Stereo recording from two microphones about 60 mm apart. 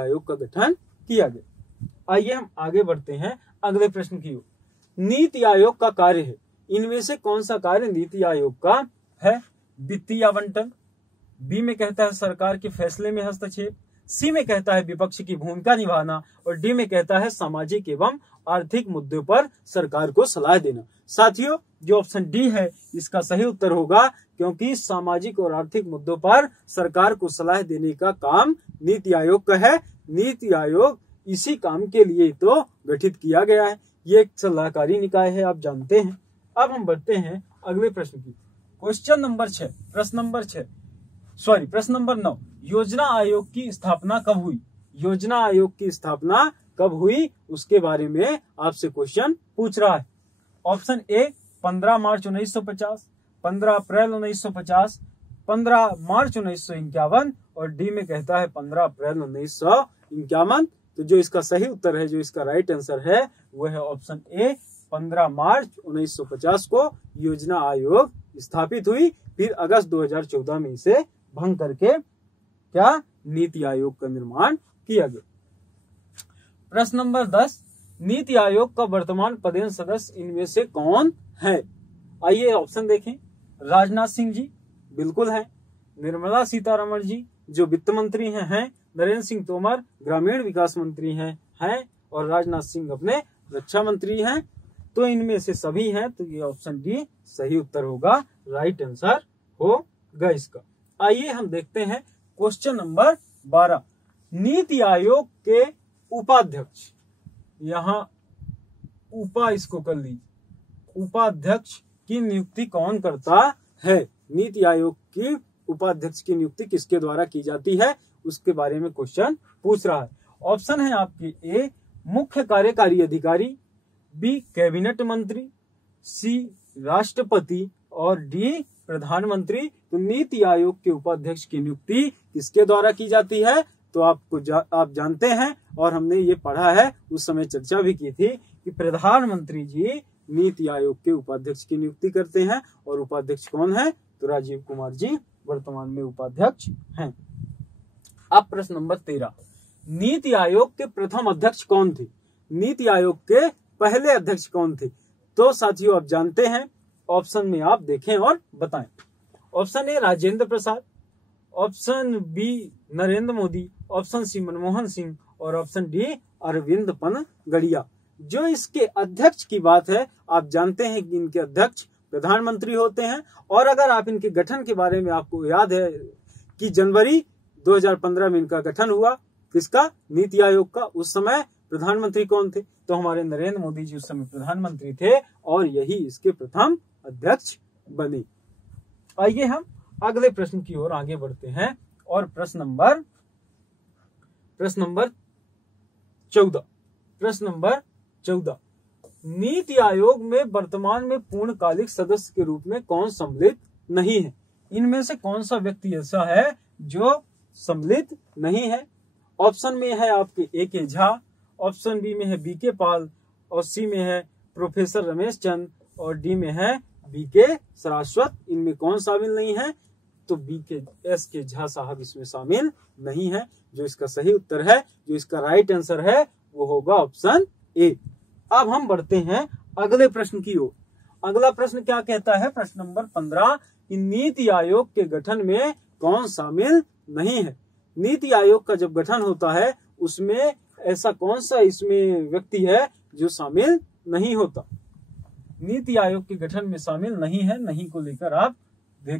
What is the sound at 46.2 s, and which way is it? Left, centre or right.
Speech, left.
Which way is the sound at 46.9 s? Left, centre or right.
Left.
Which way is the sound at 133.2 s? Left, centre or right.
Left.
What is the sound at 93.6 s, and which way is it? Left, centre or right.
Speech, left.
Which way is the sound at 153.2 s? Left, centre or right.
Left.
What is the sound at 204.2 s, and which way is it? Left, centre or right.
Speech, left.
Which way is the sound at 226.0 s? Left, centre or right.
Left.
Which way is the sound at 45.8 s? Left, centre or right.
Left.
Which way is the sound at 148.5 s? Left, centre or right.
Left.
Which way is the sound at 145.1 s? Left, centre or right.
Left.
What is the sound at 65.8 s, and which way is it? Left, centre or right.
Speech, left.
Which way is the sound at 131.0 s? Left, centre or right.
Left.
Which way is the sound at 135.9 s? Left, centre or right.
Left.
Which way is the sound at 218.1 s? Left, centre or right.
Left.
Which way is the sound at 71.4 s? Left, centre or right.
Left.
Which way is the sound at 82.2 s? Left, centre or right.
Left.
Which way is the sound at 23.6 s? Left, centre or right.
Left.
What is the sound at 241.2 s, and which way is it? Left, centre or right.
Speech, left.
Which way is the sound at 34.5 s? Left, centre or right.
Left.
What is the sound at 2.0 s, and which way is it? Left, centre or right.
A man's voice, left.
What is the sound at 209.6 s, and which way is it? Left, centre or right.
Speech, left.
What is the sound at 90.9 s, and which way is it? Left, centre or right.
Speech, left.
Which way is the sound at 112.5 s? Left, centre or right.
Left.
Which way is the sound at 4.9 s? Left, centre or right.
Left.